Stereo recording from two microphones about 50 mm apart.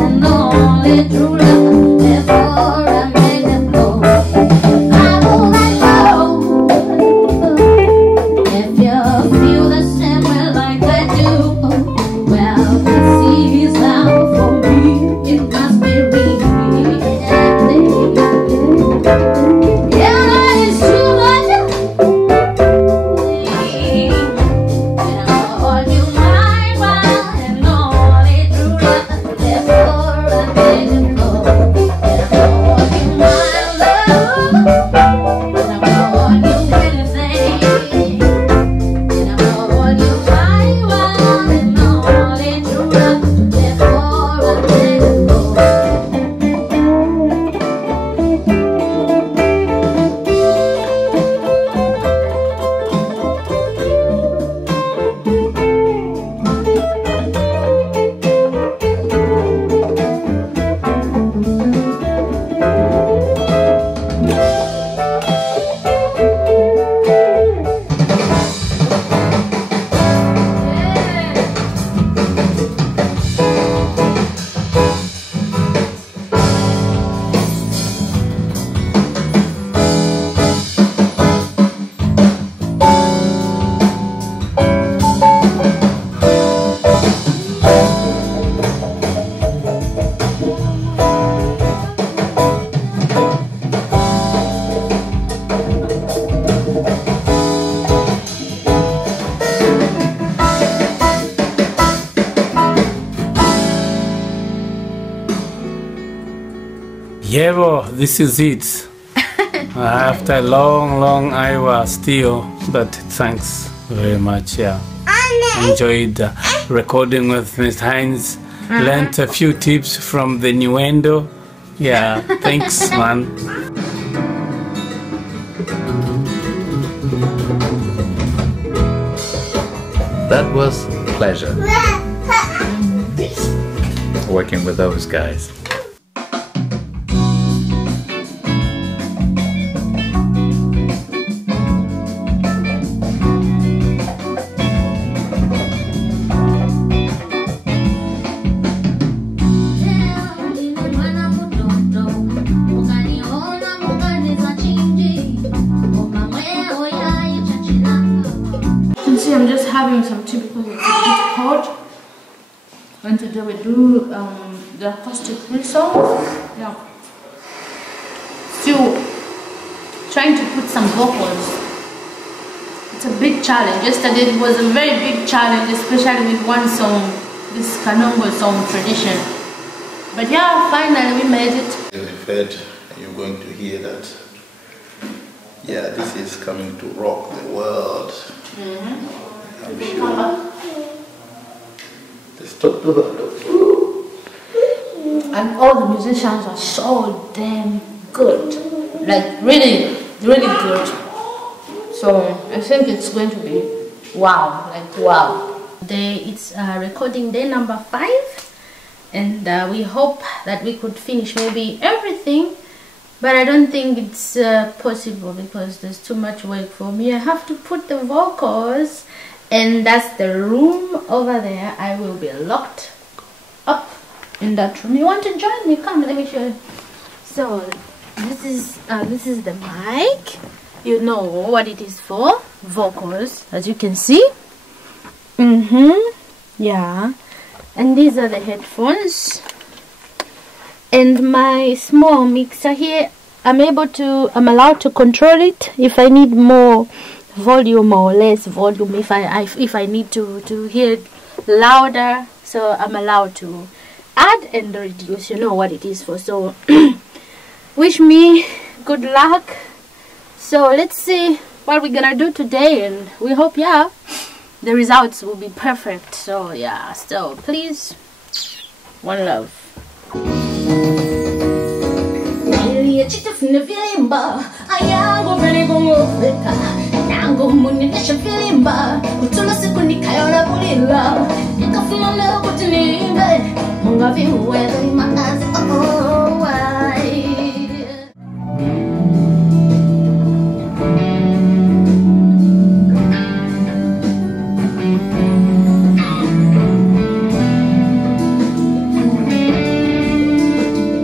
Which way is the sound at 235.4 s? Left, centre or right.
Right.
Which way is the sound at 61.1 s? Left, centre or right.
Centre.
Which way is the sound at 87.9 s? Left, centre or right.
Right.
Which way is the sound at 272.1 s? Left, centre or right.
Left.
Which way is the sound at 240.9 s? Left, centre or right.
Right.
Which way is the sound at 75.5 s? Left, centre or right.
Centre.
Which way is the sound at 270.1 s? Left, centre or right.
Centre.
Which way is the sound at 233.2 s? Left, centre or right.
Right.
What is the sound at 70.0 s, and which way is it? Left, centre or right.
Music, centre.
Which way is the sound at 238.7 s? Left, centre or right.
Centre.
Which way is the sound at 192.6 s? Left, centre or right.
Centre.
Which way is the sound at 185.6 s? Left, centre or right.
Centre.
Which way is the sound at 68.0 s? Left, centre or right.
Centre.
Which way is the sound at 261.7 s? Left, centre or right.
Centre.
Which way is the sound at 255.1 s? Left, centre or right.
Centre.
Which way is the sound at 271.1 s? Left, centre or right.
Centre.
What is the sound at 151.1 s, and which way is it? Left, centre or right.
Music, right.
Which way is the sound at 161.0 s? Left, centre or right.
Centre.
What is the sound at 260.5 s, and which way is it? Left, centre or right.
A woman's voice, centre.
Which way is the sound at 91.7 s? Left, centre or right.
Right.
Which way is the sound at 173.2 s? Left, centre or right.
Centre.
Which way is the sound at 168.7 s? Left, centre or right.
Centre.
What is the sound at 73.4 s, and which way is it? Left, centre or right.
Music, centre.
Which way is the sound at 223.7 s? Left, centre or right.
Centre.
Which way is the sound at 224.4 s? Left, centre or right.
Centre.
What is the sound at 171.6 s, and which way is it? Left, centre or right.
Train, centre.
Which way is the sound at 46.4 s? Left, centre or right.
Centre.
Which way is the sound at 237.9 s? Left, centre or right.
Right.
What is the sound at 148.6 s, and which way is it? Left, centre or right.
Music, right.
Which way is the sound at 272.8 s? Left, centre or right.
Right.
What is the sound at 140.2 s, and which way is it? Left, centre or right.
Music, right.